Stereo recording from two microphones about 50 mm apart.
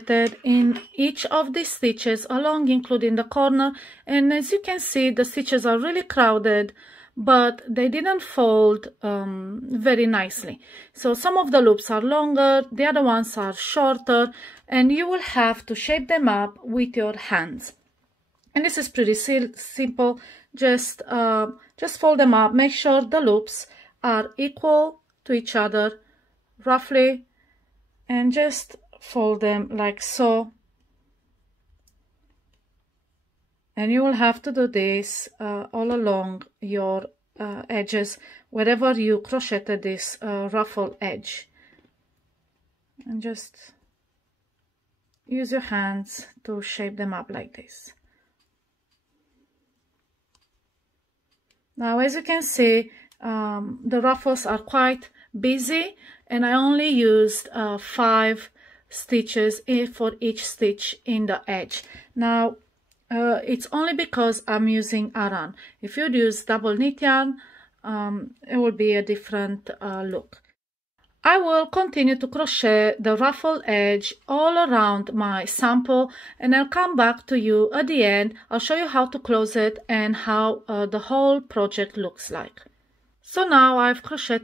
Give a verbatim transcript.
in each of the stitches along, including the corner, and as you can see, the stitches are really crowded, but they didn't fold um, very nicely. So some of the loops are longer, the other ones are shorter, and you will have to shape them up with your hands. And this is pretty simple. Just uh, just fold them up, make sure the loops are equal to each other roughly, and just fold them like so. And you will have to do this uh, all along your uh, edges wherever you crocheted this uh, ruffle edge, and just use your hands to shape them up like this. Now, as you can see, um, the ruffles are quite busy, and I only used uh, five stitches for each stitch in the edge. Now uh, it's only because I'm using Aran. If you'd use double knit yarn, um, it will be a different uh, look. I will continue to crochet the ruffle edge all around my sample, and I'll come back to you at the end. I'll show you how to close it and how uh, the whole project looks like. So now I've crocheted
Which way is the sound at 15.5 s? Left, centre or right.
Left.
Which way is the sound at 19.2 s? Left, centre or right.
Right.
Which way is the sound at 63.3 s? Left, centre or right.
Right.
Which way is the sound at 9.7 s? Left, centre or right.
Right.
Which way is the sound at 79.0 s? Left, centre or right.
Centre.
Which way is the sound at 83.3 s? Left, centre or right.
Centre.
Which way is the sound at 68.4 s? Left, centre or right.
Right.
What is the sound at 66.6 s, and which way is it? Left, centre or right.
A woman's voice, right.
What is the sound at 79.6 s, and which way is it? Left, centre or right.
Speech, right.